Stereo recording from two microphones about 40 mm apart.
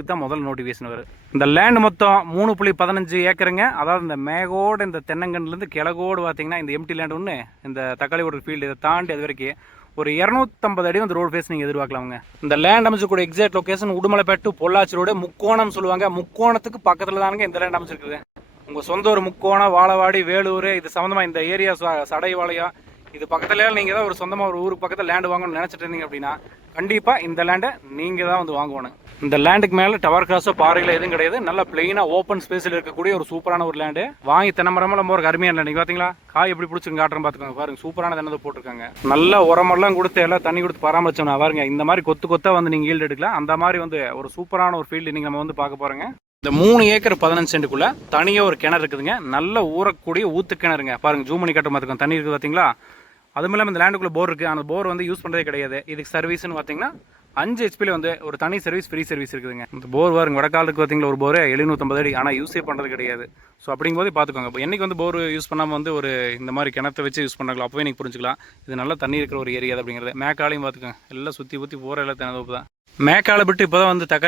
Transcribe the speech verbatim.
தான் முதல் நோட்டிஃபிகேஷன் வரும். இந்த லேண்ட் மொத்தம் மூணு புள்ளி பதினஞ்சு ஏக்கருங்க. அதாவது இந்த மேகோடு இந்த தென்னங்கன்லேருந்து கிழகோடு பார்த்தீங்கன்னா இந்த எம்டி லேண்ட் ஒன்று இந்த தக்காளி ஒரு ஃபீல்டு இதை தாண்டி அது வரைக்கும் ஒரு இரநூத்தம்பது அடி வந்து ரோடு ஃபேஸ் நீங்கள் எதிர்பார்க்கலாமுங்க. இந்த land அமைச்சக்கூடிய exact location உடுமலைப்பேட்டு Pollachi road முக்கோணம் சொல்லுவாங்க. முக்கோணத்துக்கு பக்கத்தில் தானுங்க இந்த லேண்ட் அமைச்சிருக்குது. உங்கள் சொந்த ஒரு முக்கோணம், வாழவாடி, வேலூர் இது சம்மந்தமாக இந்த ஏரியா சடைவாளையம் இது பக்கத்துல நீங்கள் தான் ஒரு சொந்தமாக ஒரு ஊருக்கு பக்கத்தில் லேண்டு வாங்கணும்னு நினச்சிட்டு இருந்தீங்க அப்படின்னா கண்டிப்பாக இந்த லேண்டை நீங்கள் தான் வந்து வாங்கணும். இந்த லேண்டுக்கு மேலே டவர் கிராஸோ பாறையில் எதுவும் கிடையாது. நல்லா பிளெயினாக ஓப்பன் ஸ்பேஸில் இருக்கக்கூடிய ஒரு சூப்பரான ஒரு லேண்டு. வாங்கி தென்னமரமாக நம்ம ஒரு அருமையான லேண்டு பார்த்தீங்களா. காய் எப்படி பிடிச்சிருங்க காட்டுறேன் பார்த்துக்கோங்க. பாருங்க சூப்பரான தென்னதை போட்டிருக்காங்க. நல்லா உரமெல்லாம் கொடுத்து எல்லாம் தண்ணி கொடுத்து பராமரிச்சோம்னா பாருங்க இந்த மாதிரி கொத்து கொத்தாக வந்து நீங்கள் ஈல்டு எடுக்கலாம். அந்த மாதிரி வந்து ஒரு சூப்பரான ஒரு ஃபீல்டு நீங்கள் நம்ம வந்து பார்க்க போகிறோங்க. இந்த மூணு ஏக்கர் பதினஞ்சு சென்ட்டுக்குள்ள தனியாக ஒரு கிணறு இருக்குதுங்க. நல்ல ஊறக்கூடிய ஊத்து கிணறுங்க. பாருங்க ஜூம் பண்ணி காட்டுற பார்த்துக்கோங்க. தண்ணி இருக்குது பார்த்தீங்களா. அதுவும் இல்லாமல் இந்த லேண்டுக்குள்ளே போர் இருக்குது. அந்த போர் வந்து யூஸ் பண்ணுறதே கிடையாது. இதுக்கு சர்வீஸ்னு பார்த்தீங்கன்னா அஞ்சு ஹெச்பியில் வந்து ஒரு தனி சர்வீஸ் ஃப்ரீ சர்வீஸ் இருக்குதுங்க. இந்த போர் பாருங்க வடக்காலுக்கு பார்த்தீங்களா ஒரு போர் எழுநூற்றம்பது அடி. ஆனால் யூஸே பண்ணுறது கிடையாது. ஸோ அப்படிங்கும்போது பார்த்துக்கோங்க. இப்போ என்றைக்கு வந்து போர் யூஸ் பண்ணாமல் வந்து ஒரு இந்த மாதிரி கிணத்தை வச்சு யூஸ் பண்ணுறாங்களோ அப்போவே நீங்கள் புரிஞ்சுக்கலாம் இது நல்லா தண்ணி இருக்கிற ஒரு ஏரியா அப்படிங்கிறது. மேக்காலையும் பார்த்துக்கோங்க எல்லாம் சுற்றி ஊற்றி போகிற எல்லாம் தினதோப்பு தான். மேக்காலை விட்டு இப்போ தான் வந்து தக்காளி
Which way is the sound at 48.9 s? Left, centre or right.
Left.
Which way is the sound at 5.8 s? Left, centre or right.
Centre.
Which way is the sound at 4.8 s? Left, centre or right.
Left.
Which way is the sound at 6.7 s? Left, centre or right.
Left.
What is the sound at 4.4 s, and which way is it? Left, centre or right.
Speech, left.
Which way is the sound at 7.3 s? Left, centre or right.
Left.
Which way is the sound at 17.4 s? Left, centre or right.
Left.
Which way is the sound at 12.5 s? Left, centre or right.
Centre.